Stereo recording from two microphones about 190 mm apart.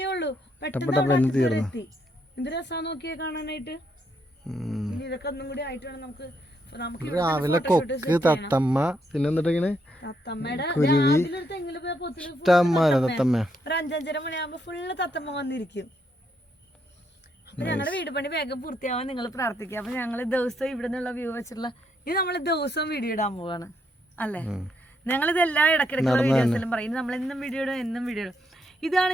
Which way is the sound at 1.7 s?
65° left (ahead or behind).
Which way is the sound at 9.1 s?
5° left (ahead or behind).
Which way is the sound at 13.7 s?
65° left (ahead or behind).